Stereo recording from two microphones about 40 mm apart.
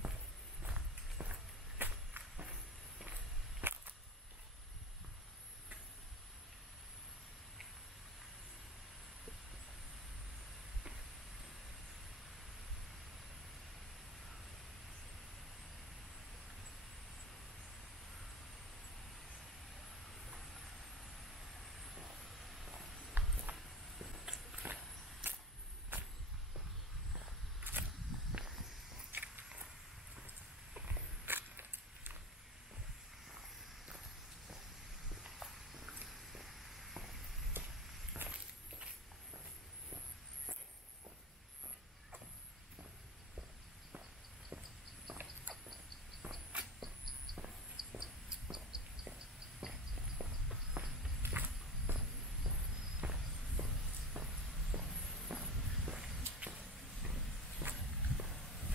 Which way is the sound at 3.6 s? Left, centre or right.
Right.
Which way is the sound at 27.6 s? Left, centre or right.
Right.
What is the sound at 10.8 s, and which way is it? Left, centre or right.
Vehicle, centre.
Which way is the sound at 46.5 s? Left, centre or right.
Right.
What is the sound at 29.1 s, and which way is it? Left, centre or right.
Biting, right.